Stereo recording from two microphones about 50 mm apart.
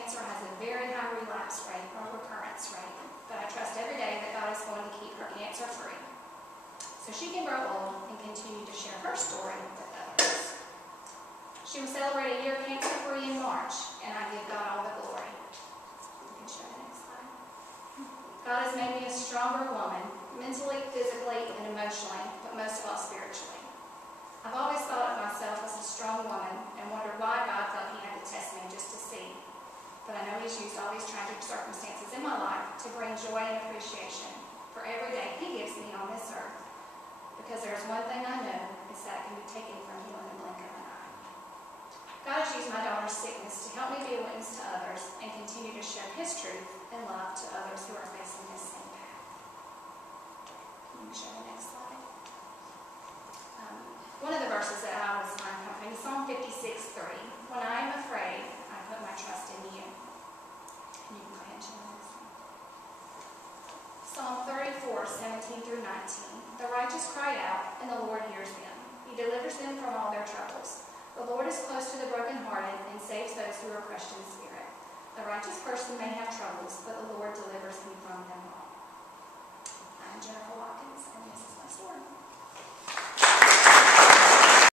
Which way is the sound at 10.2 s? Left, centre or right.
Right.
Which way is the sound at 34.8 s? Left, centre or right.
Centre.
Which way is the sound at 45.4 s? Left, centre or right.
Centre.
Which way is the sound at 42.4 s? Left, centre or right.
Centre.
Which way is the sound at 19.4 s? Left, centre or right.
Centre.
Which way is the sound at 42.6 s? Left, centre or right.
Centre.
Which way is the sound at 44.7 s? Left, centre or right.
Centre.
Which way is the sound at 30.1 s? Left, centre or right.
Centre.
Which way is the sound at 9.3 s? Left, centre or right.
Centre.